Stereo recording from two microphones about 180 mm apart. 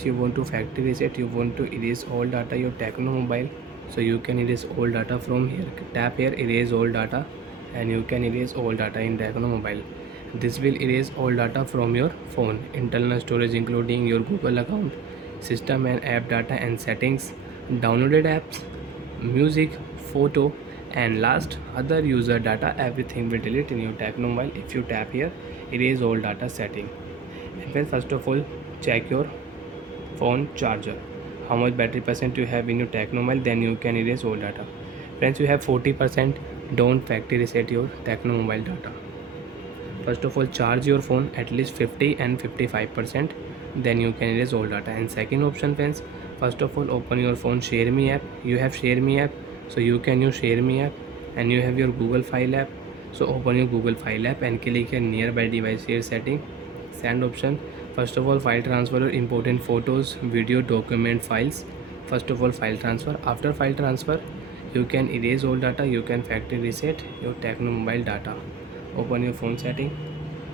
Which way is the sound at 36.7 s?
70° right (ahead or behind).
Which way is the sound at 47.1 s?
70° right (ahead or behind).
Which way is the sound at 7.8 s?
50° right (ahead or behind).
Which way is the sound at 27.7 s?
45° right (ahead or behind).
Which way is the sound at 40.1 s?
65° right (ahead or behind).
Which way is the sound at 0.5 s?
55° right (ahead or behind).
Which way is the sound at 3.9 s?
60° right (ahead or behind).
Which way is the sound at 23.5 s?
45° right (ahead or behind).